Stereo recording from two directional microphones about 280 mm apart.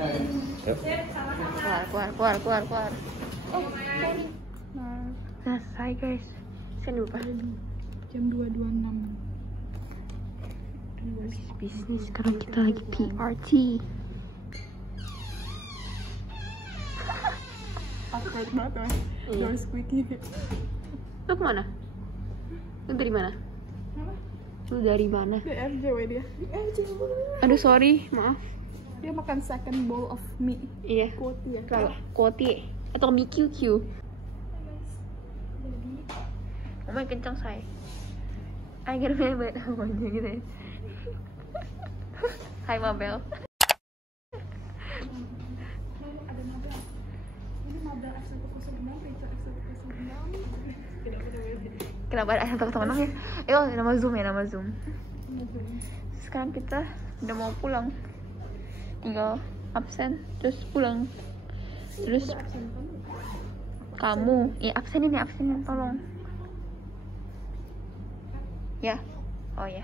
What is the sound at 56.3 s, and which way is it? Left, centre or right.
A woman's voice, centre.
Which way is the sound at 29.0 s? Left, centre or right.
Centre.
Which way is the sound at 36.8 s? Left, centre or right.
Centre.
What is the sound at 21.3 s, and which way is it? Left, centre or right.
A woman's voice, centre.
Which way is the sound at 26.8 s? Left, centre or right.
Centre.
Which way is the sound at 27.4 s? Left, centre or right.
Right.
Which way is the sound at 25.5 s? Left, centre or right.
Centre.